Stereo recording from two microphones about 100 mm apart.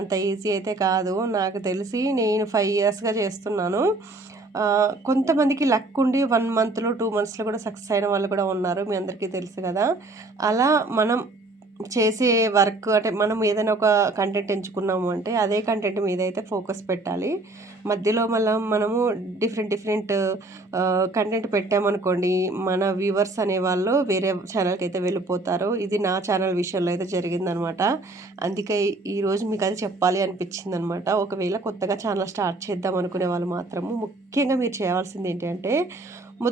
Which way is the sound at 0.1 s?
35° right (ahead or behind).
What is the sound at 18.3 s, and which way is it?
A woman's voice, 30° right (ahead or behind).